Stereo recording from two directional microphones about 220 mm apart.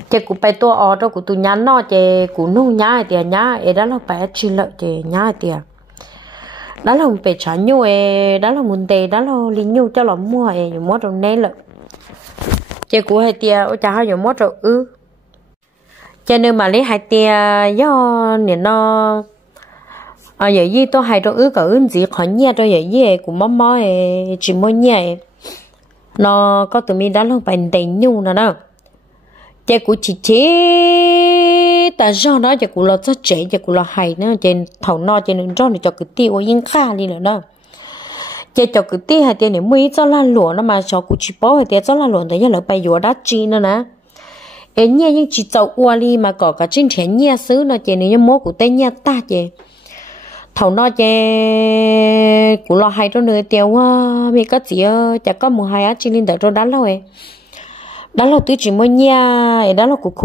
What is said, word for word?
chị cũng phải tua ở đó của tụi nhá nó chị cũng nu nhá thì nhá ấy đó là phải chỉ lợi chị nhá thì đó là một phải trả nhu ấy đó là muốn tệ đó là lý nhu cho nó mua ấy mua rồi nên lợi chị cũng hay tia ở trả hai mua rồi ư cho nên mà lấy hai tia do nên nó à vậy gì tôi hay rồi ư cả ư gì khó nhẹ rồi vậy gì cũng mắm mắm chỉ mua nhẹ nó có tụi mình đã là phải đánh nhu nữa đó chị cũng chỉ chế tại do đó chị cũng là rất trẻ chị cũng là hay nữa trên thầu no trên đường cho để cho cái tiêu yên kha đi nữa đó chị cho cái tiêu hay tiền để mua cho là lúa nó mà cho cũng chỉ bỏ hay tiền cho là lúa đấy giờ là bây giờ đã chi nữa nè ấy nhẹ nhưng chỉ tàu uali mà có cả trên thẻ nhẹ xứ nó chị này mua của tên nhẹ ta chị thầu no chị cũng là hay cho nơi tiêu vì cái gì chả có một hai á chỉ lên đỡ cho đá lâu ấy đó là tôi chỉ mua nha đó là của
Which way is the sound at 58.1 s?
25° left (ahead or behind).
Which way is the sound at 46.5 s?
20° left (ahead or behind).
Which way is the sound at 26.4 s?
10° left (ahead or behind).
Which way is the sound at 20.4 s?
10° left (ahead or behind).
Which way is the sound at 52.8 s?
35° left (ahead or behind).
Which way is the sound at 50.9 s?
10° left (ahead or behind).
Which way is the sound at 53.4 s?
15° left (ahead or behind).